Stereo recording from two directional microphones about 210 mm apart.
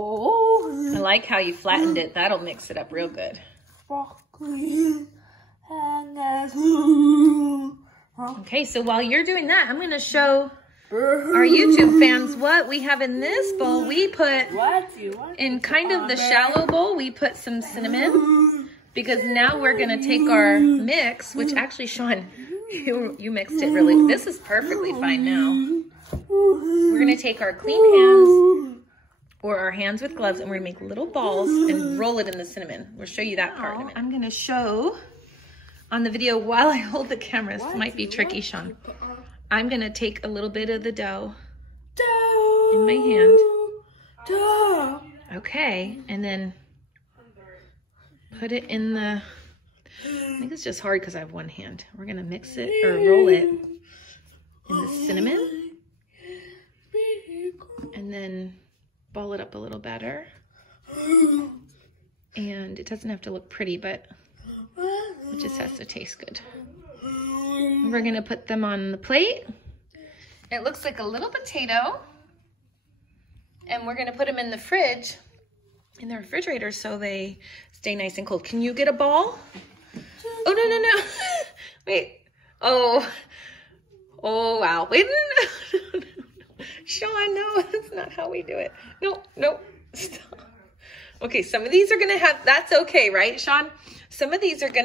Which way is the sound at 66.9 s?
40° left (ahead or behind).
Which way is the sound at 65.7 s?
5° right (ahead or behind).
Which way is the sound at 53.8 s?
40° left (ahead or behind).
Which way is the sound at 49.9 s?
Centre (ahead or behind).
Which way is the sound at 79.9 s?
Centre (ahead or behind).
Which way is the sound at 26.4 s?
15° right (ahead or behind).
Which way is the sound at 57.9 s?
5° right (ahead or behind).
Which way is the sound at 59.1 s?
5° right (ahead or behind).